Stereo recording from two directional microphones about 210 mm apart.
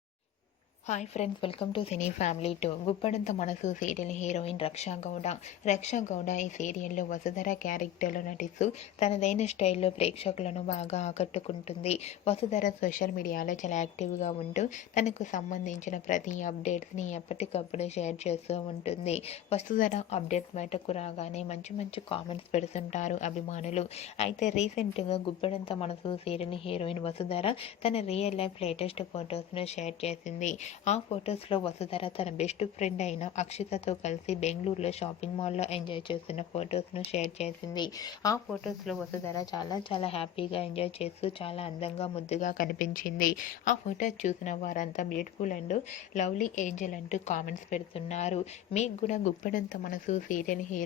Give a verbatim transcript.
Hi friends, welcome to cine family two. Guppedantha మనసు serial heroine రక్షా గౌడ. రక్షా గౌడ ఈ సీరియల్లో వసుధర క్యారెక్టర్లో నటిస్తూ తనదైన స్టైల్లో ప్రేక్షకులను బాగా ఆకట్టుకుంటుంది. వసుధర సోషల్ మీడియాలో చాలా యాక్టివ్గా ఉంటూ తనకు సంబంధించిన ప్రతి అప్డేట్స్ని ఎప్పటికప్పుడు షేర్ చేస్తూ ఉంటుంది. వసుధర అప్డేట్స్ బయటకు రాగానే మంచి మంచి కామెంట్స్ పెడుతుంటారు అభిమానులు. అయితే రీసెంట్గా గుప్పడంత మనసు సీరియల్ హీరోయిన్ వసుధర తన రియల్ లైఫ్ లేటెస్ట్ ఫొటోస్ను షేర్ చేసింది. ఆ ఫొటోస్లో వసుధర తన బెస్ట్ ఫ్రెండ్ అయిన అక్షితతో కలిసి బెంగళూరులో షాపింగ్ మాల్లో ఎంజాయ్ చేస్తున్న ఫొటోస్ను షేర్ చేసింది. ఆ ఫొటోస్లో వసుధర చాలా చాలా హ్యాపీగా ఎంజాయ్ చేస్తూ చాలా అందంగా ముద్దుగా కనిపించింది. ఆ ఫొటోస్ చూసిన వారంతా బ్యూటిఫుల్ అండ్ లవ్లీ ఏంజల్ అంటూ కామెంట్స్ పెడుతున్నారు. మీకు కూడా గుప్పడంత మనసు సీరియల్ హీరో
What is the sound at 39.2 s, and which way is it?
Speech, 15° left (ahead or behind).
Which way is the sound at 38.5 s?
Centre (ahead or behind).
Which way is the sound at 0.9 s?
35° left (ahead or behind).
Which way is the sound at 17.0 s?
35° left (ahead or behind).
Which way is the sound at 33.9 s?
30° left (ahead or behind).